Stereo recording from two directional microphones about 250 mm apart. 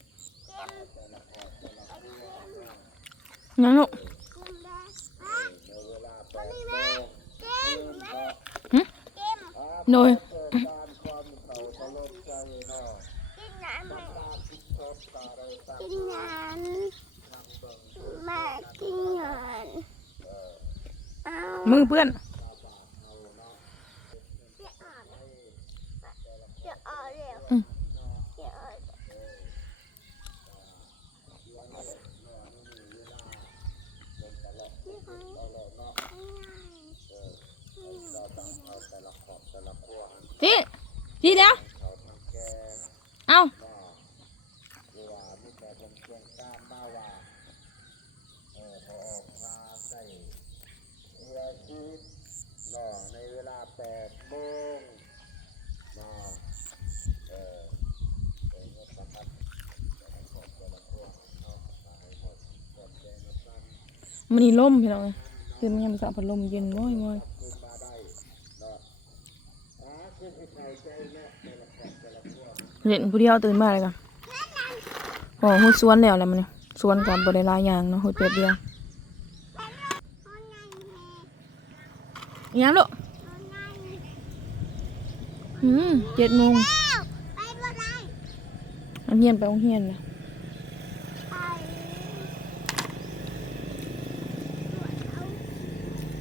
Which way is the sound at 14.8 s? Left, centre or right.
Left.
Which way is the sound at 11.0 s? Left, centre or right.
Left.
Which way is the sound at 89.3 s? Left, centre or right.
Left.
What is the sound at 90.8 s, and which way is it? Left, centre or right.
Vehicle, right.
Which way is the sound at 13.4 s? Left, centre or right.
Centre.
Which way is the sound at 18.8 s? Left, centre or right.
Centre.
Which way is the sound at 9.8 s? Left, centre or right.
Left.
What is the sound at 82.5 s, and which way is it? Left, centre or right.
Speech, centre.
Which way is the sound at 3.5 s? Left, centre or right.
Centre.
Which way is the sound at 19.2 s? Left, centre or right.
Right.